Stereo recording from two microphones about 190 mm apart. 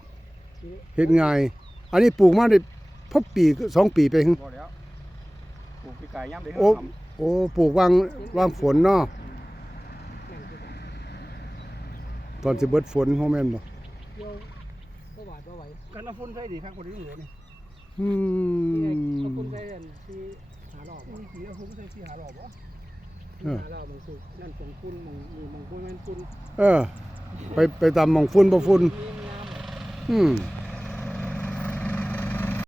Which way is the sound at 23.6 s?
55° right (ahead or behind).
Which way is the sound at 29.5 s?
Centre (ahead or behind).